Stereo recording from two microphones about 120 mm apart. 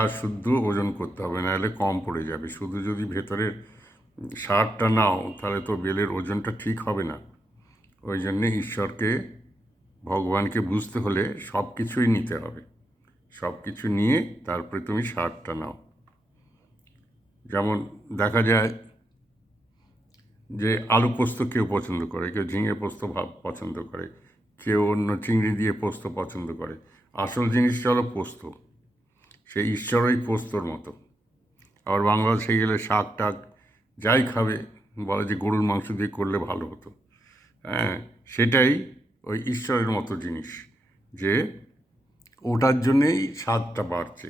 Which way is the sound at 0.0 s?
15° left (ahead or behind).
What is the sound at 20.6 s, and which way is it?
Speech, 20° left (ahead or behind).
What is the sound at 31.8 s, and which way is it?
Speech, 15° left (ahead or behind).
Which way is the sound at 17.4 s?
20° left (ahead or behind).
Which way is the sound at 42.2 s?
25° left (ahead or behind).